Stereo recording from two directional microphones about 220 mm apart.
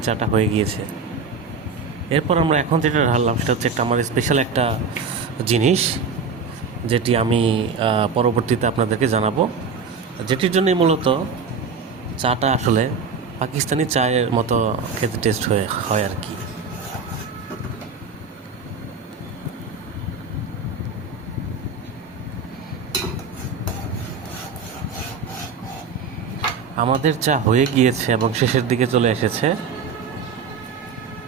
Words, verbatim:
চাটা হয়ে গিয়েছে। এরপর আমরা এখন যেটা ঢাললাম সেটা হচ্ছে একটা আমার স্পেশাল একটা জিনিস, যেটি আমি পরবর্তীতে আপনাদেরকে জানাবো, যেটির জন্যই মূলত চাটা আসলে পাকিস্তানি চায়ের মতো খেতে টেস্ট হয়ে হয় আর কি। আমাদের চা হয়ে গিয়েছে এবং শেষের দিকে চলে এসেছে।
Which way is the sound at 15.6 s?
30° right (ahead or behind).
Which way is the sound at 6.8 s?
25° right (ahead or behind).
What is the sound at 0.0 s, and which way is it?
Speech, 30° right (ahead or behind).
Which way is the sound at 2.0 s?
25° right (ahead or behind).